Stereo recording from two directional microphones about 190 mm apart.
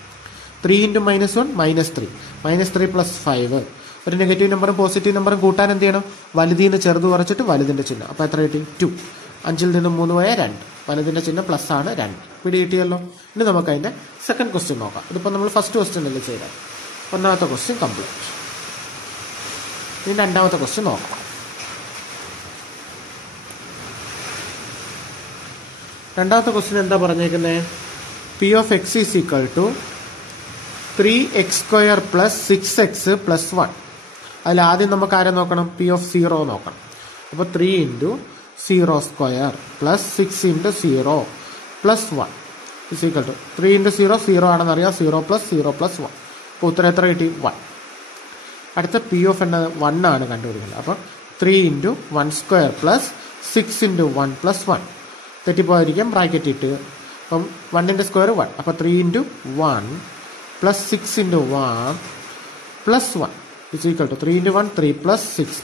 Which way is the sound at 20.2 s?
25° left (ahead or behind).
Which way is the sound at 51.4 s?
20° left (ahead or behind).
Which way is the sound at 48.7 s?
20° left (ahead or behind).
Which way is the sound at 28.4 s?
20° left (ahead or behind).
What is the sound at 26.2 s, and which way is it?
Speech, 25° left (ahead or behind).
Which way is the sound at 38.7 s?
15° left (ahead or behind).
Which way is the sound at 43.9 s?
20° left (ahead or behind).